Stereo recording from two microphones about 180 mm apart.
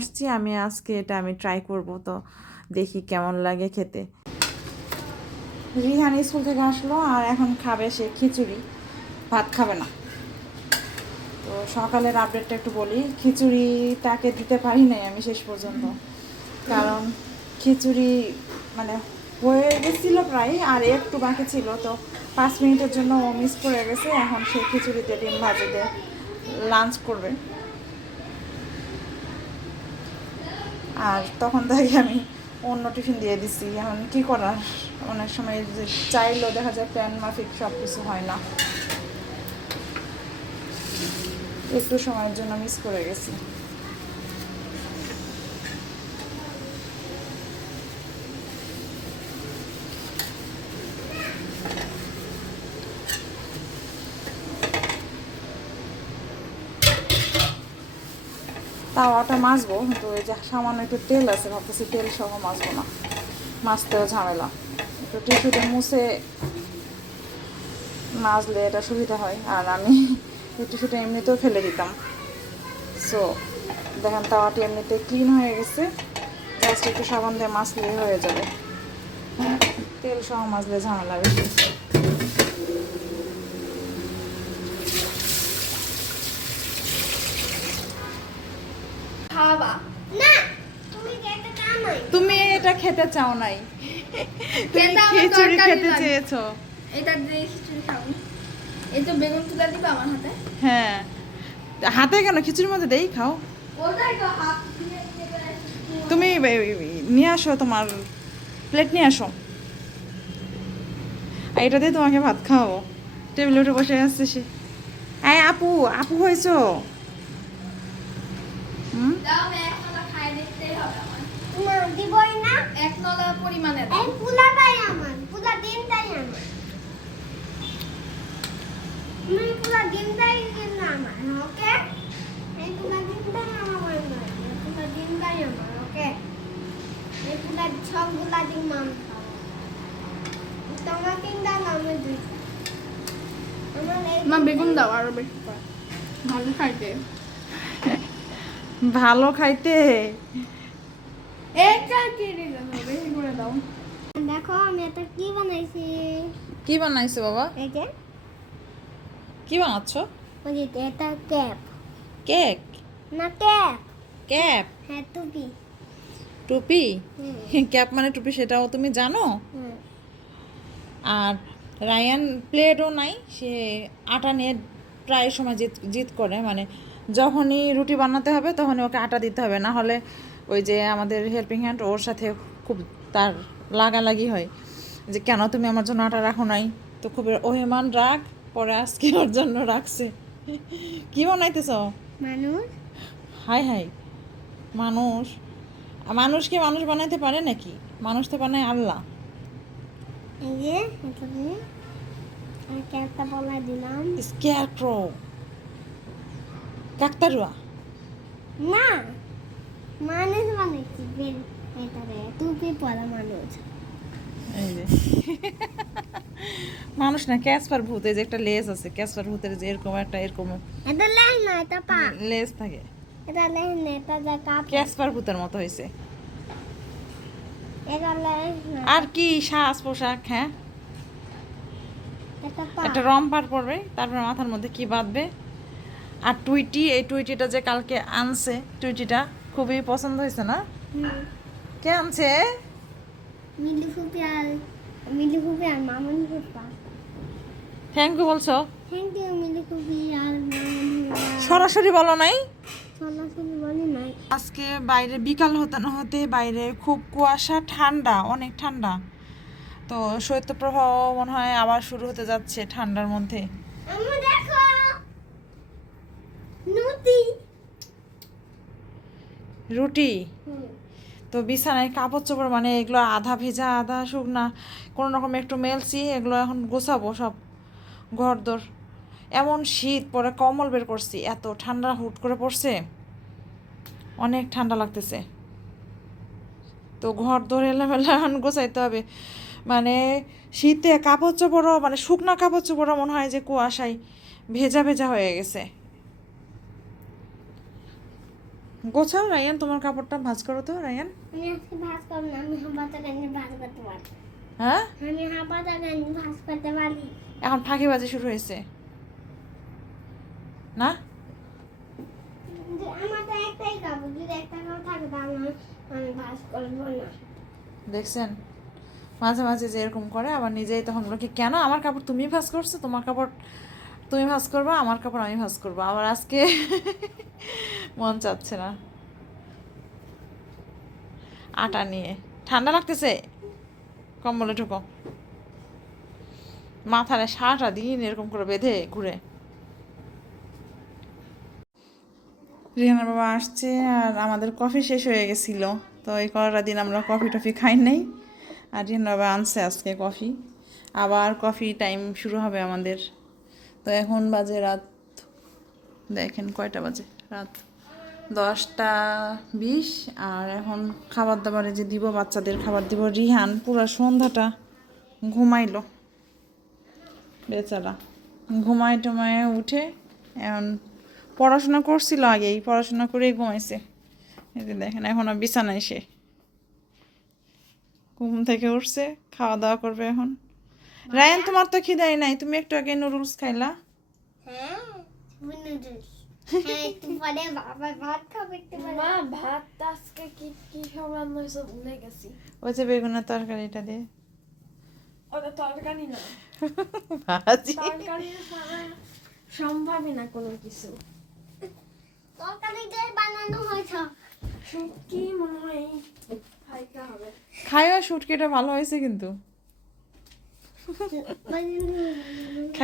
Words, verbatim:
আসছি আমি আজকে এটা আমি ট্রাই করব, তো দেখি কেমন লাগে খেতে। রিহান স্কুল থেকে আসলো আর এখন খাবে সে খিচুড়ি, ভাত খাবে না। তো সকালের আপডেটটা একটু বলি। খিচুড়ি তাকে দিতে পারি নাই আমি শেষ পর্যন্ত, কারণ খিচুড়ি মানে হয়ে গেছিল প্রায়, আর একটু বাকি ছিল। তো পাঁচ মিনিটের জন্য ও মিস করে গেছে। এখন সে খিচুড়িতে ডিম ভাজি দিয়ে লাঞ্চ করবে, আর তখন থেকে আমি অন্য টিফিন দিয়ে দিচ্ছি। এখন কী করার, অনেক সময় যে চাইলেও দেখা যায় প্ল্যান মাফিক সব কিছু হয় না, একটু সময়ের জন্য মিস করে গেছি। তাওয়াটা মাজবো, কিন্তু এই যে সামান্য একটু তেল আছে, ভাবতেছি তেল সহ মাজবো না, মাজতেও ঝামেলা। একটু টিস্যুতে মুছে মাজলে এটা সুবিধা হয়, আর আমি এই টিস্যুটা এমনিতেও ফেলে দিতাম। সো দেখেন তাওয়াটি এমনিতে ক্লিন হয়ে গেছে, জাস্ট একটু সাবান দিয়ে মাজলেই হয়ে যাবে, তেল সহ মাজলে ঝামেলা বেশি। তুমি এটা খেতে চাও নাই, খিচুড়ি খেতে চেয়েছো। এটা দিয়ে খিচুড়ি খাবো। এই তো বেগুন তুলা দিবা আমার হাতে। হ্যাঁ, হাতে কেন, খিচুড়ির মধ্যে দেই খাও। ওটাই তো হাত দিয়ে তুমি নিয়ে আসো, তোমার প্লেট নিয়ে আসো, আর এটা দিয়ে তোমাকে ভাত খাওয়াবো। টেবিলে উঠে বসে আসছে সে। এই আপু, আপু হয়েছো? হুম, দাও এক নলা খাই দেখতে হবে আমার। না দিবই না, এক নলা পরিমাণে দাও। এই পুলাটাই আমার, পুলা ডিমটাই আমার। তুমি পুলা ডিমটাই দিন না আমার, ওকে? এই পুলা ডিমটাই আমার, পুলা ডিমটাই আমার, ওকে? এই পুলা সবগুলা ডিম আমি খাবো। তোমরা তিনটা না, আমি দুইটা। আমার এই মা বেগুন দাও আরো বেশি করে, ভালো খাইতে। ভালো খাইতে একটা কি দিলাম, বেশি করে দাও। দেখো আমি এটা কি বানাইছি। কি বানাইছো বাবা? এই যে কি বানাচ্ছো? ওই যে এটা ক্যাপ। কেক না, ক্যাপ। ক্যাপ? হ্যাঁ, টুপি। টুপি? ক্যাপ মানে টুপি, সেটাও তুমি জানো? হুম। আর রায়ান প্লেটও নাই, সে আটা নিয়ে প্রায় সময় জিত জিত করে, মানে যখনই রুটি বানাতে হবে তখনই ওকে আটা দিতে হবে, না হলে ওই যে আমাদের হেল্পিং হ্যান্ড ওর সাথে খুব তার লাগালাগি হয় যে কেন তুমি আমার জন্য আটা রাখো নাই। তো খুব অভিমান রাগ, পরে আজকে ওর জন্য রাখছে। কি বানাইতেছ? মানুষ। হাই হাই, মানুষ? মানুষকে মানুষ বানাইতে পারে নাকি? মানুষ তো বানায় আল্লাহ। স্কেয়ারক্রো, কাকতারুয়া। ना माणूस बनायची बेल এটারে টুপি পরা মানুষ এই যে মানুষ না ক্যাসপার ভূতে যে একটা লেজ আছে ক্যাসপার ভূতের যে এরকম একটা এরকম এটা লেজ না এটা পা লেজ থাকে এটা লেজ না এটা যা কাপ ক্যাসপার ভূতের মতো হইছে এটা লেজ না আর কি সাজ পোশাক হ্যাঁ এটা পা একটা রম্পার পরবে তারপর মাথার মধ্যে কি বাঁধবে আর টুইটি এই টুইটিটা যে কালকে আনছে টুইটিটা খুবই পছন্দ হয়েছে না হুম কে আনছে মিলি ফুপি আর মিলি ফুপি আর মামনি ফুপা থ্যাংক ইউ বলছো থ্যাংক ইউ মিলি ফুপি আর মামনি সরাসরি বলো নাই সরাসরি বলি নাই আজকে বাইরে বিকাল হতে না হতে বাইরে খুব কুয়াশা ঠান্ডা অনেক ঠান্ডা তো শৈত্যপ্রবাহ মনে হয় আবার শুরু হতে যাচ্ছে ঠান্ডার মধ্যে আম্মু দেখো নদী রুটি তো বিছানায় কাপড় চোপড় মানে এগুলো আধা ভেজা আধা শুকনা কোনো রকম একটু মেলছি এগুলো এখন গোছাবো সব ঘরদোর এমন শীত পরে কম্বল বের করছি এত ঠান্ডা হুট করে পড়ছে অনেক ঠান্ডা লাগতেছে তো ঘরদোর এলোমেলো এখন গোছাইতে হবে মানে শীতে কাপড় চোপড়ও মানে শুকনা কাপড় চোপড়ও মনে হয় যে কুয়াশায় ভেজা ভেজা হয়ে গেছে গোছাও রায়ান তোমার কাপড়টা ভাঁজ করো তো রায়ান আমি আজকে ভাঁজ করব না আমি হাবাটা গানি ভাঁজ করতে পারি হ্যাঁ আমি হাবাটা গানি ভাঁজ করতে পারি এখন ফাঁকিবাজি শুরু হয়েছে না আমার তো একটাই কাপড় যদি একটা কাপড় থাকে তাহলে আমি ভাঁজ করব না দেখছেন মাঝে মাঝে যে এরকম করে আবার নিজেই তখন বলে কি কেন আমার কাপড় তুমি ভাঁজ করছো তোমার কাপড় তুমি ভাঁজ করবা আমার কাপড় আমি ভাঁজ করবো আবার আজকে মন চাচ্ছে না আটা নিয়ে ঠান্ডা লাগতেছে কম্বলে ঢুকো মাথায় সারাটা দিন এরকম করে বেঁধে ঘুরে রিহানার বাবা আসছে আর আমাদের কফি শেষ হয়ে গেছিল তো এই কটা দিন আমরা কফি টফি খাই নাই আর রিহানার বাবা আনছে আজকে কফি আবার কফি টাইম শুরু হবে আমাদের তো এখন বাজে রাত দেখেন কয়টা বাজে রাত দশটা বিশ আর এখন খাবার দাবারে যে দিব বাচ্চাদের খাবার দিব রিহান পুরো সন্ধ্যাটা ঘুমাইলো বেচারা ঘুমাই টুমায় উঠে এখন পড়াশোনা করছিল আগেই পড়াশোনা করেই ঘুমাইছে এই যে দেখেন এখন আর বিছানায় সে ঘুম থেকে উঠছে খাওয়া দাওয়া করবে এখন রায়ান তোমার তো খিদাই নাই তুমি একটু আগে নুডলস খাইলা হ্যাঁ নুডলস হ্যাঁ একটু পরে বাবা ভাত খাবে একটু মা ভাত আজকে কি কি খাবার নয়সব ভুলে গেছি ওই যে বেগুনের তরকারিটা দে ওটা তরকারি না ভাজি তরকারি ছাড়া সম্ভবই না কোনো কিছু তরকারি দিয়ে বানানো হয়েছে শুটকি মনে হয় খাইতে হবে খাইও শুটকিটা ভালো হয়েছে কিন্তু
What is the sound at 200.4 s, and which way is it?
Speech, 40° right (ahead or behind).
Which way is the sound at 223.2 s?
50° right (ahead or behind).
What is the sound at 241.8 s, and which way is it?
A woman's voice, 15° right (ahead or behind).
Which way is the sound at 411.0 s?
10° left (ahead or behind).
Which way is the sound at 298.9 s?
25° right (ahead or behind).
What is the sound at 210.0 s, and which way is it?
A child's voice, 5° right (ahead or behind).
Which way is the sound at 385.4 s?
Centre (ahead or behind).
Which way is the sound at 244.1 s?
75° right (ahead or behind).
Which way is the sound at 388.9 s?
40° right (ahead or behind).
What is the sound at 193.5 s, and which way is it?
Speech, 30° right (ahead or behind).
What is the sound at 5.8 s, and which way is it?
A woman's voice, 20° right (ahead or behind).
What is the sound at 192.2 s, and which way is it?
A woman's voice, 50° right (ahead or behind).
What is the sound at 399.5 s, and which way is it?
A woman's voice, 75° right (ahead or behind).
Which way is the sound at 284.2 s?
10° right (ahead or behind).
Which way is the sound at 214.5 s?
50° right (ahead or behind).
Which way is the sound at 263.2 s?
10° right (ahead or behind).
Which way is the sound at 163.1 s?
10° right (ahead or behind).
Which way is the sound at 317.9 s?
15° left (ahead or behind).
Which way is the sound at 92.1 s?
5° right (ahead or behind).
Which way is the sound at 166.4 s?
45° right (ahead or behind).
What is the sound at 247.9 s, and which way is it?
A woman's voice, 5° right (ahead or behind).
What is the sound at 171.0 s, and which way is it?
A woman's voice, 35° right (ahead or behind).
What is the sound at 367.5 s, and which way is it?
A woman's voice, 35° right (ahead or behind).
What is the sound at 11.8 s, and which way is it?
A woman's voice, 20° right (ahead or behind).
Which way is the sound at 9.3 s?
30° right (ahead or behind).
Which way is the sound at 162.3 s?
35° right (ahead or behind).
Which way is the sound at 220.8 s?
85° right.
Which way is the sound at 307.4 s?
10° left (ahead or behind).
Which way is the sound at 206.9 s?
40° right (ahead or behind).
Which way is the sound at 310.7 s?
15° left (ahead or behind).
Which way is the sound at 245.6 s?
40° right (ahead or behind).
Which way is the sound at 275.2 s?
5° right (ahead or behind).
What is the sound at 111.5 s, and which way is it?
A woman's voice, 5° right (ahead or behind).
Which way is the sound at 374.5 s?
Centre (ahead or behind).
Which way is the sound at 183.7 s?
25° right (ahead or behind).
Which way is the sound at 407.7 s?
10° left (ahead or behind).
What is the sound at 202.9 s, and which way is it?
Speech, 35° right (ahead or behind).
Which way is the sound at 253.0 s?
25° right (ahead or behind).